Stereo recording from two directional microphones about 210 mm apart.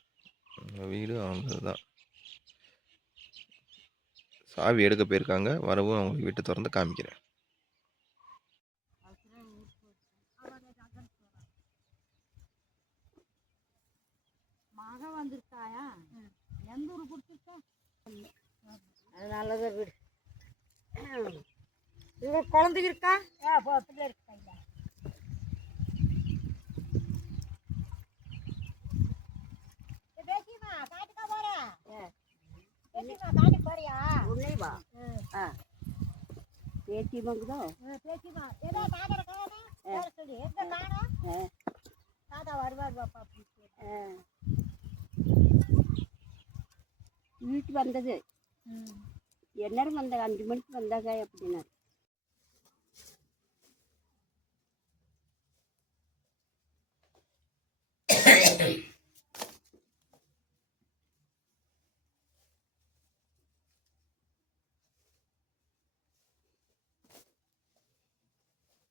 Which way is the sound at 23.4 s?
20° left (ahead or behind).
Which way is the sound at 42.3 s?
15° left (ahead or behind).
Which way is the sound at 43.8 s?
15° right (ahead or behind).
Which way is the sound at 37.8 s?
25° left (ahead or behind).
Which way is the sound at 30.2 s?
20° left (ahead or behind).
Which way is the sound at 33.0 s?
25° left (ahead or behind).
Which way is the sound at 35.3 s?
10° right (ahead or behind).